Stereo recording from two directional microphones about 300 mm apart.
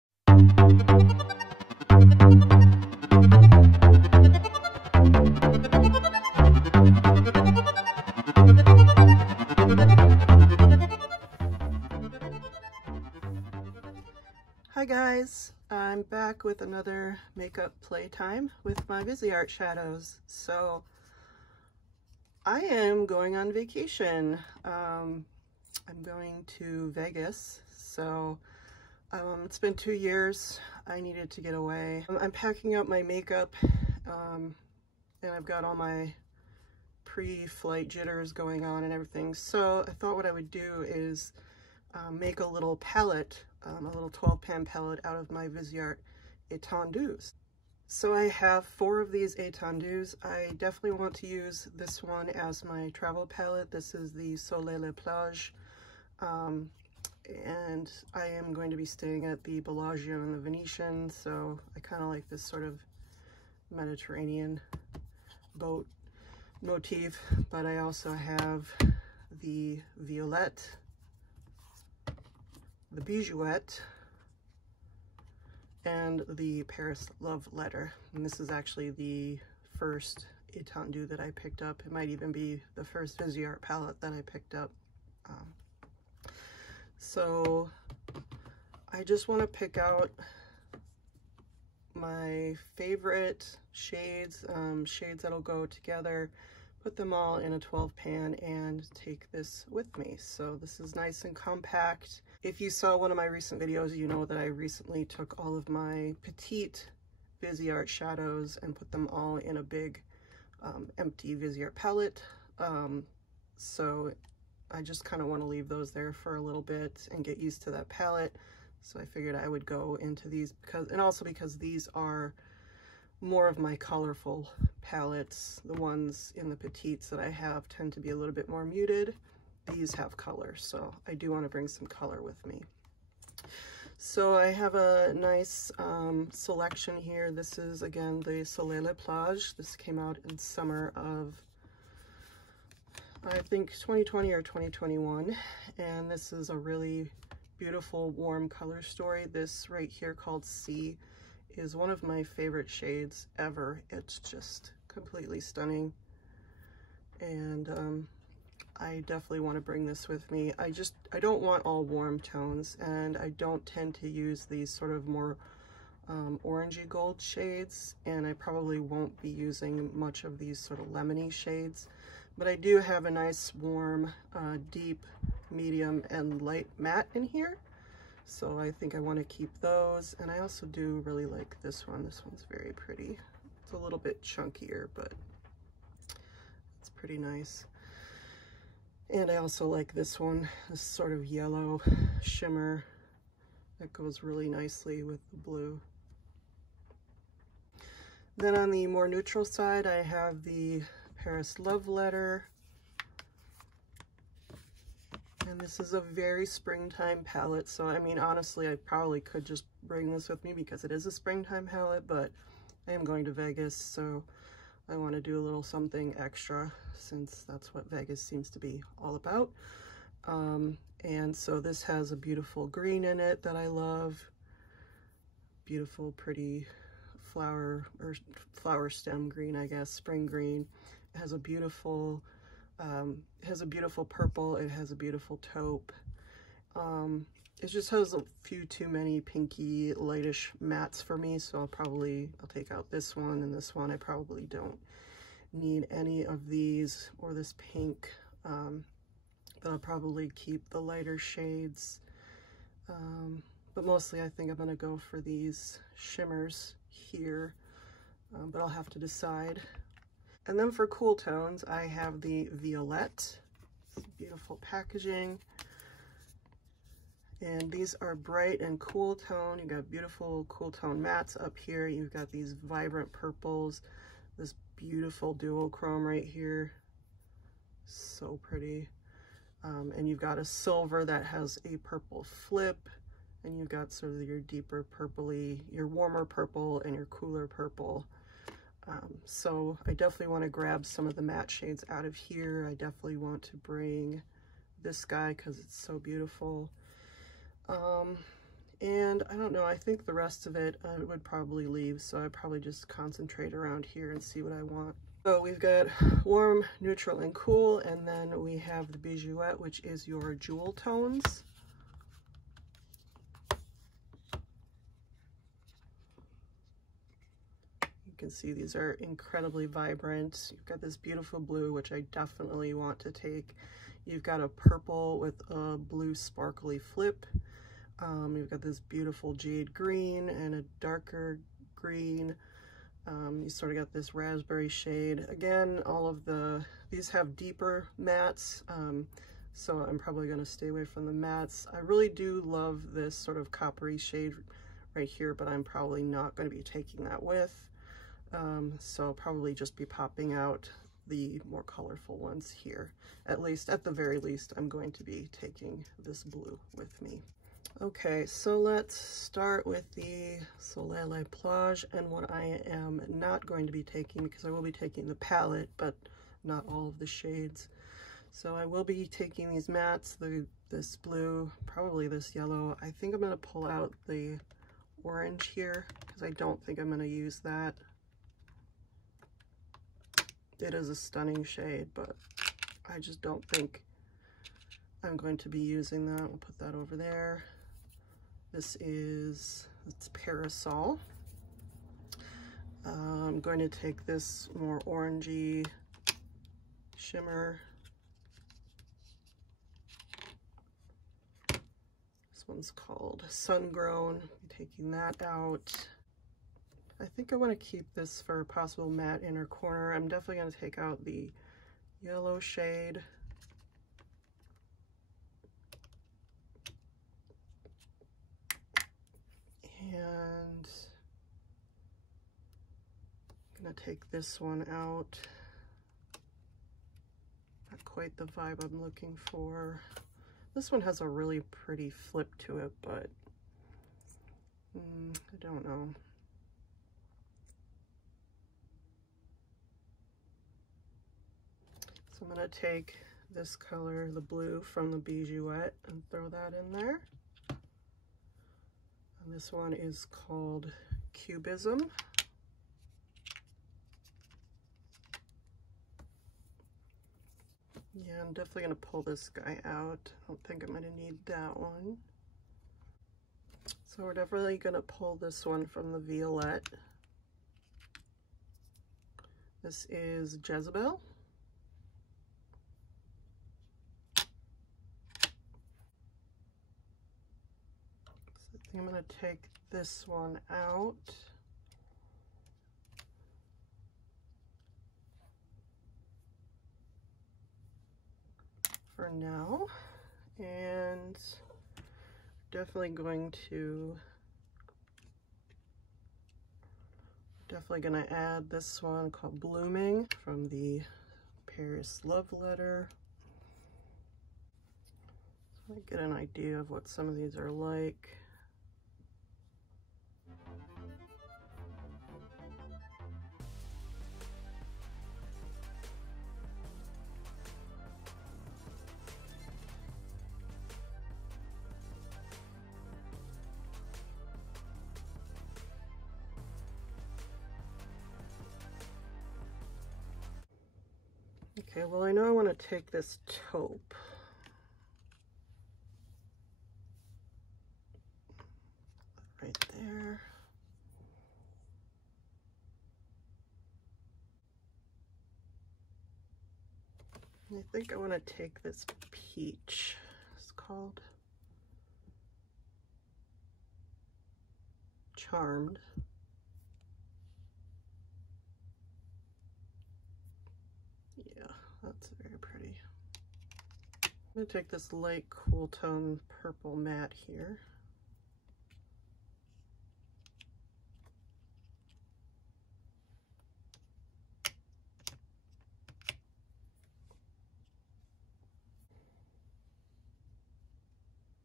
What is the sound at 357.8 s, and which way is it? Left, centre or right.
Speech, centre.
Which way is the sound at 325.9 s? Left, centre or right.
Centre.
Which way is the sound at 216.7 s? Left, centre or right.
Centre.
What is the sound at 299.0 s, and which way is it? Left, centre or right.
Speech, centre.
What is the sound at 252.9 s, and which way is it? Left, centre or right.
Speech, centre.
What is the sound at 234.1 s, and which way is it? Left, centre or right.
Speech, centre.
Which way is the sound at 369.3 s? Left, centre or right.
Centre.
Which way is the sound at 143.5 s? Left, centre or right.
Centre.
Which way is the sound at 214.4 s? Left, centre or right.
Centre.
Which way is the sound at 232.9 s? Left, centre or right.
Centre.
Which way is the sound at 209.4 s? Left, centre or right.
Centre.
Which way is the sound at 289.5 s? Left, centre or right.
Centre.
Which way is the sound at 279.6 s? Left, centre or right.
Centre.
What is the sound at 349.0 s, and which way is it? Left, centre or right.
Speech, centre.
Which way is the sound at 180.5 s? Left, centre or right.
Centre.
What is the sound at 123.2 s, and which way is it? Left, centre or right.
Speech, centre.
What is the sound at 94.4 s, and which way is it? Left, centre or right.
Speech, centre.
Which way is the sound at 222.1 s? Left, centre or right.
Centre.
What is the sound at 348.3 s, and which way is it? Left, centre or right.
Speech, centre.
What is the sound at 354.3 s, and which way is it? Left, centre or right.
Speech, centre.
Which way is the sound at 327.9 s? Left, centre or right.
Centre.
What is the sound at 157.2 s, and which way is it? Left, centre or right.
Speech, centre.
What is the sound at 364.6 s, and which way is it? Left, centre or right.
Speech, centre.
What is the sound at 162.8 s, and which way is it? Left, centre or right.
Speech, centre.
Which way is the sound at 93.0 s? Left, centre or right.
Centre.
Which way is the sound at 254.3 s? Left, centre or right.
Centre.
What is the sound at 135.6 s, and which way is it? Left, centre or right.
Speech, centre.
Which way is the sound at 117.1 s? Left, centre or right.
Centre.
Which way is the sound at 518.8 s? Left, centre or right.
Centre.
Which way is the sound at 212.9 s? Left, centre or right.
Centre.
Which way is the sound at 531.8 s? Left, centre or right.
Centre.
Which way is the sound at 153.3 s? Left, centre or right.
Centre.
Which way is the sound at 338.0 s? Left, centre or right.
Centre.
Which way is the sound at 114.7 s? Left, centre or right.
Centre.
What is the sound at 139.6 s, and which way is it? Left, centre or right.
Speech, centre.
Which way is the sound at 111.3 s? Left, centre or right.
Centre.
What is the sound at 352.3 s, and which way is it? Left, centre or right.
Speech, centre.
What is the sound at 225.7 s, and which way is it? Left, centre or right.
Speech, centre.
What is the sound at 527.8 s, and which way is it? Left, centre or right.
Music, centre.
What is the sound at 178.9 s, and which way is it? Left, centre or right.
Speech, centre.